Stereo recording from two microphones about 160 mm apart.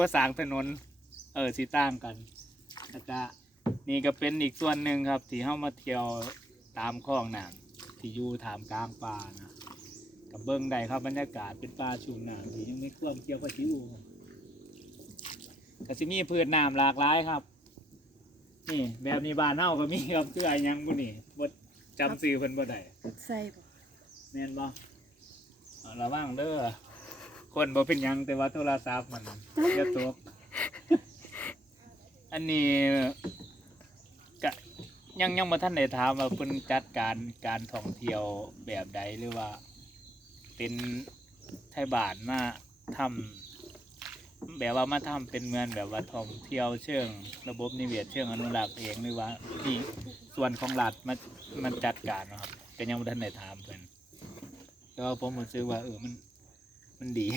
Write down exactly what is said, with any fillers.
ภาษาถนนเออสีต่างกันแล้วก็นี่ก็เป็นอีกส่วนหนึ่งครับที่เข้ามาเที่ยวตามคลองน้ำที่อยู่ถามกลางป่านะกับเบิ้งได้ครับบรรยากาศเป็นป่าชุ่มน้ำที่ยังไม่ท่วมเกี่ยวกับที่อยู่ก็จะมีพืชน้ำหลากหลายครับนี่แบบนี้บ้านเฮาก็มีครับคืออะไรยังบุนี่บ่จำซื้อเพิ่นบ่ได้ใส่บ่แม่นบ่ระวังเด้อคนบ่เป็นหยังแต่ว่าโทรศัพท์มันอย่าตกอันนี้ก็ยังยังบ่ทันได้ถามว่าเพิ่นจัดการการท่องเที่ยวแบบใดหรือว่าเป็นไทยบ้านมาทำแบบว่ามาทำเป็นเมืองแบบว่าท่องเที่ยวเชิงระบบนิเวศเชิงอนุรักษ์เองหรือว่าที่ส่วนของรัฐมันมันจัดการนะครับก็ยังบ่ทันได้ถามเพิ่นแต่ว่าผมรู้สึกว่าเออมันมันดี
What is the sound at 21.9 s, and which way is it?
Speech, 85° left.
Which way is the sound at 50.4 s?
Centre (ahead or behind).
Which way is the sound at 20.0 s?
35° left (ahead or behind).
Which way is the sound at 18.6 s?
20° left (ahead or behind).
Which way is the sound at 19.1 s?
25° left (ahead or behind).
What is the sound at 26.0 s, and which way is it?
Speech, 30° left (ahead or behind).